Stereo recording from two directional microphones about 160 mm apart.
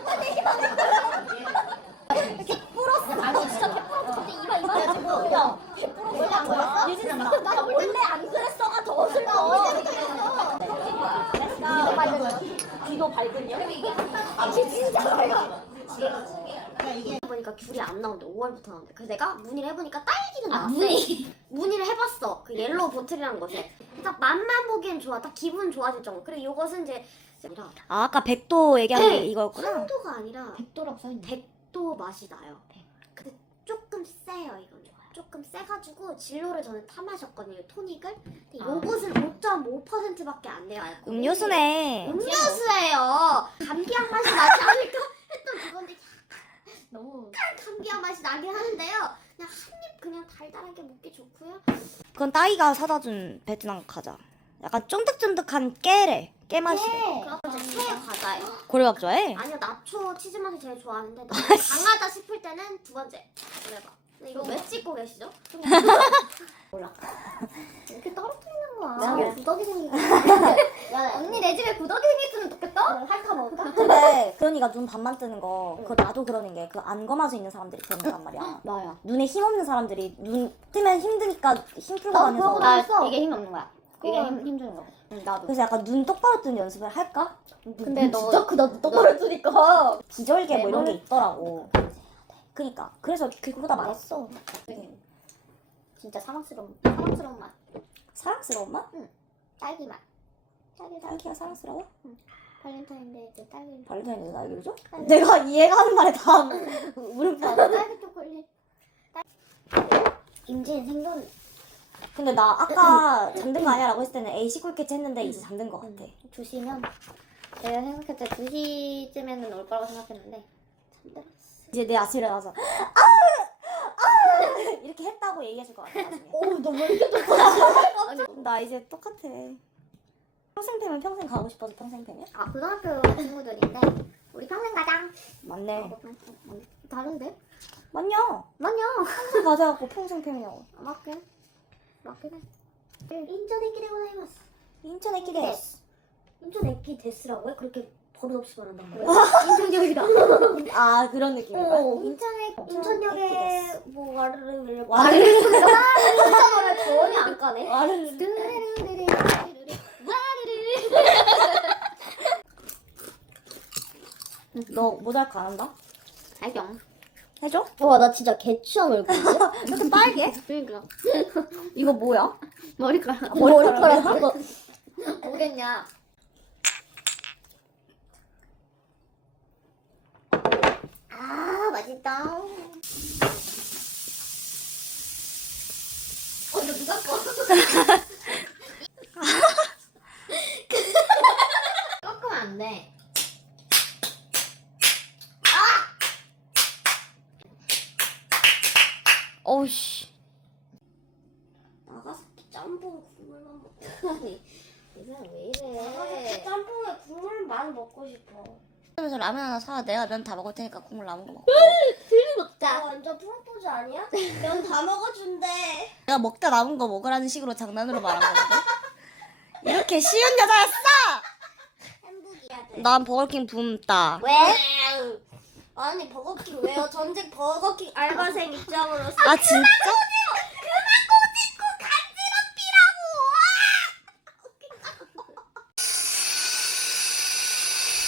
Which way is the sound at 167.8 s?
30° right (ahead or behind).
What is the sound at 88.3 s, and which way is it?
Speech, 20° right (ahead or behind).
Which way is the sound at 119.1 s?
Centre (ahead or behind).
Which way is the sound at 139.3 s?
25° left (ahead or behind).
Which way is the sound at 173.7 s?
25° right (ahead or behind).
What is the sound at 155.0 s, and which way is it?
Speech, 20° left (ahead or behind).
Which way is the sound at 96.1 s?
15° left (ahead or behind).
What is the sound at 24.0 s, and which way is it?
A woman's voice, centre (ahead or behind).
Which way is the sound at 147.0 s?
50° right (ahead or behind).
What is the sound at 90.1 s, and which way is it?
A woman's voice, 25° left (ahead or behind).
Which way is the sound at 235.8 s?
20° right (ahead or behind).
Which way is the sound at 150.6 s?
20° left (ahead or behind).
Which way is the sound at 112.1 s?
25° left (ahead or behind).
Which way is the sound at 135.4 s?
30° left (ahead or behind).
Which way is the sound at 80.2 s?
30° left (ahead or behind).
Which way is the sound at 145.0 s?
20° left (ahead or behind).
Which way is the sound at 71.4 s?
15° left (ahead or behind).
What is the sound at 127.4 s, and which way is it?
Speech, 20° left (ahead or behind).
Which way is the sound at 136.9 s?
20° left (ahead or behind).